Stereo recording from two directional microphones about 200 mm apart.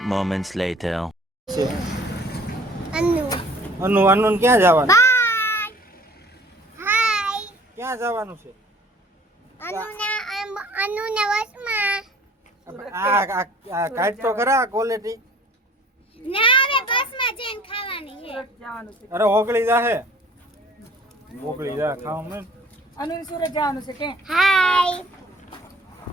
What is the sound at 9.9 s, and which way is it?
Child singing, 5° left (ahead or behind).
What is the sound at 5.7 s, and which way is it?
Vehicle, 45° left (ahead or behind).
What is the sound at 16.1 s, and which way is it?
Children playing, 25° left (ahead or behind).